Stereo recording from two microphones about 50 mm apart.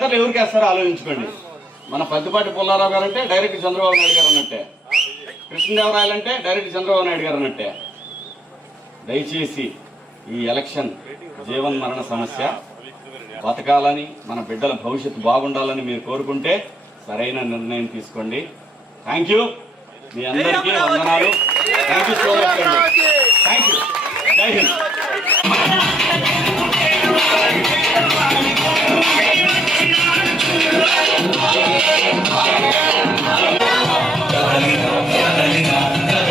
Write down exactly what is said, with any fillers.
ఎవరికి వేస్తారో ఆలోచించుకోండి. మన పత్తిపాటి పుల్లారావు గారు అంటే డైరెక్ట్ చంద్రబాబు నాయుడు గారు అన్నట్టే, కృష్ణదేవరాయలు అంటే డైరెక్ట్ చంద్రబాబు నాయుడు గారు అన్నట్టే. దయచేసి ఈ ఎలక్షన్ జీవన్ మరణ సమస్య, బతకాలని మన బిడ్డల భవిష్యత్తు బాగుండాలని మీరు కోరుకుంటే సరైన నిర్ణయం తీసుకోండి. థ్యాంక్ యూ, మీ అందరికీ వందనాలు. థ్యాంక్ యూ సో మచ్ అండి. Thank you. జై హింద్.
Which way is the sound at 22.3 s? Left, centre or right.
Centre.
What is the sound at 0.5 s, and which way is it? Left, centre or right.
A man's voice, right.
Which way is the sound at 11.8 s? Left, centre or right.
Centre.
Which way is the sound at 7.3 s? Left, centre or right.
Centre.